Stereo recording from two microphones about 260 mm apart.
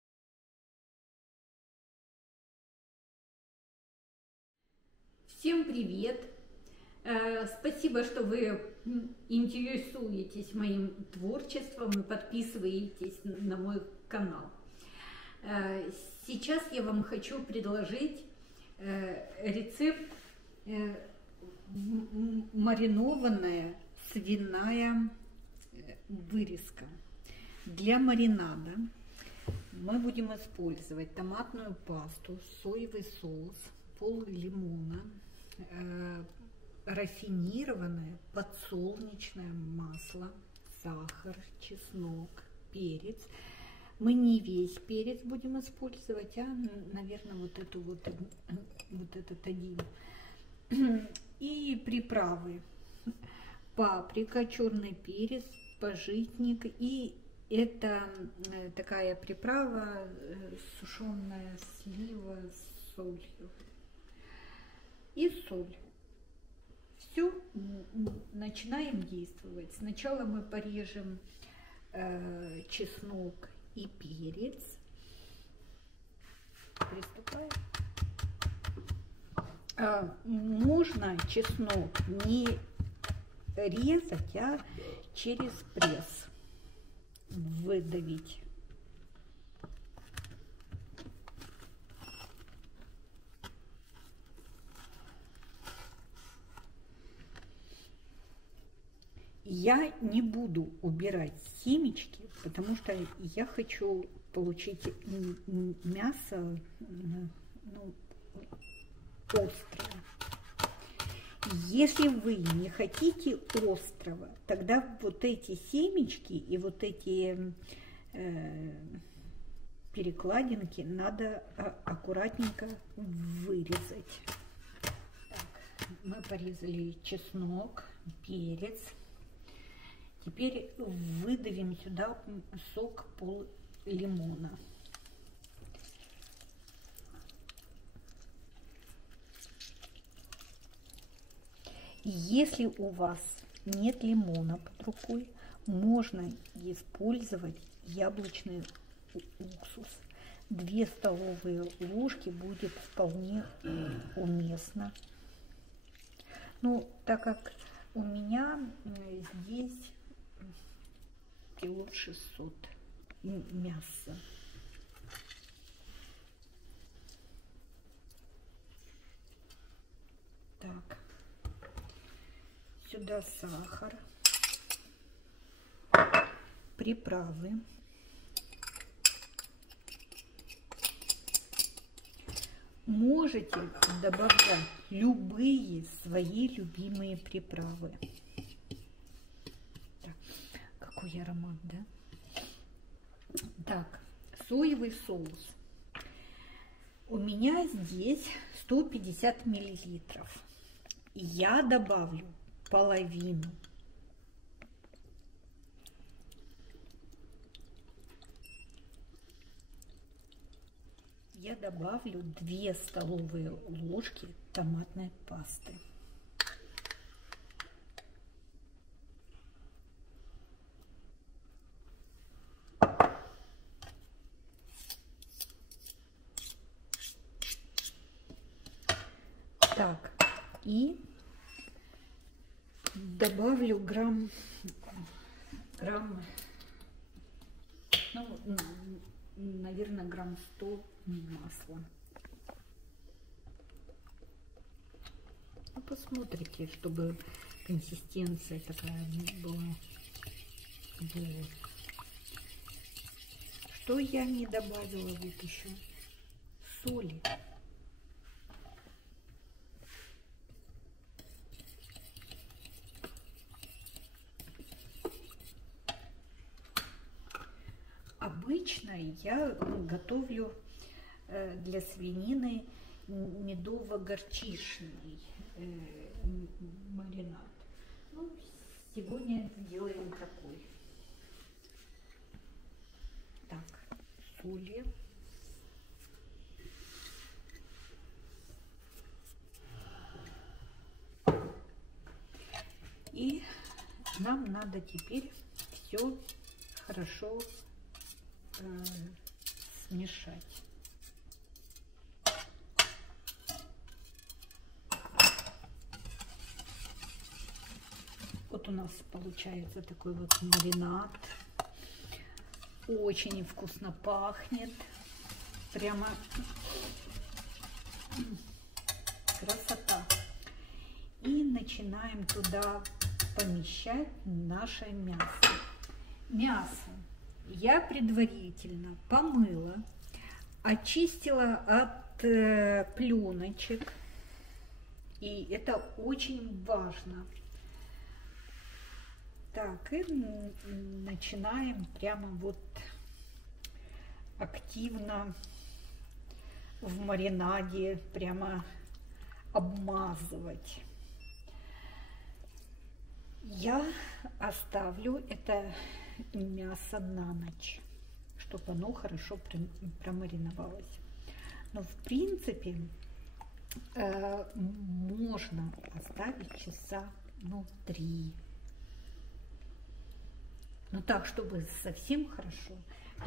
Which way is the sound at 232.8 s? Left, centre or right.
Centre.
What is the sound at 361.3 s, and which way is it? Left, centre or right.
A woman's voice, centre.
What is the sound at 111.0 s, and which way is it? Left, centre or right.
Computer keyboard, centre.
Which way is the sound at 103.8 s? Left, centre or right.
Right.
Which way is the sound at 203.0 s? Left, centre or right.
Centre.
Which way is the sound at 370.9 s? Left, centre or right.
Centre.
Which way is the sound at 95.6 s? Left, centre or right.
Centre.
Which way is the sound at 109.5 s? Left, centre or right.
Centre.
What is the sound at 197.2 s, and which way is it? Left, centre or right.
A woman's voice, centre.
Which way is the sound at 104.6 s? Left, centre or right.
Centre.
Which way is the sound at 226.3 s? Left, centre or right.
Centre.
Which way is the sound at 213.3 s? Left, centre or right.
Right.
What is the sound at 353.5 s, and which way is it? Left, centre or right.
A woman's voice, centre.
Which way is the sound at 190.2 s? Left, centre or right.
Centre.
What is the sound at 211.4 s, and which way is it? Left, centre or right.
Speech, centre.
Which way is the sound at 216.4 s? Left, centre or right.
Centre.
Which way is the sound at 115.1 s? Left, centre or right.
Centre.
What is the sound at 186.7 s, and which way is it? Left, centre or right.
A woman's voice, centre.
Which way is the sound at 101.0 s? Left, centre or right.
Right.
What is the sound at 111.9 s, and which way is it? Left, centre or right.
Speech, centre.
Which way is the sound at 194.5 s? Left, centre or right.
Centre.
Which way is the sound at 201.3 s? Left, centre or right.
Centre.